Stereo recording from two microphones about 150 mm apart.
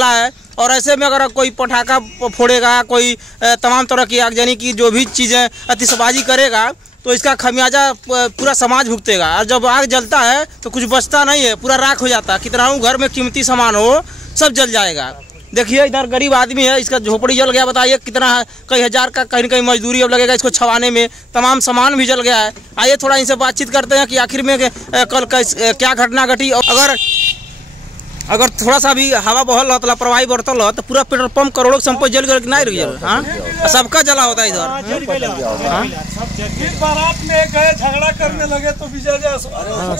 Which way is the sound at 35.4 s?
30° right (ahead or behind).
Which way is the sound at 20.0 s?
5° left (ahead or behind).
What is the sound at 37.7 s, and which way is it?
Speech, 65° right (ahead or behind).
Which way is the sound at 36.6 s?
40° right (ahead or behind).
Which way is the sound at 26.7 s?
20° right (ahead or behind).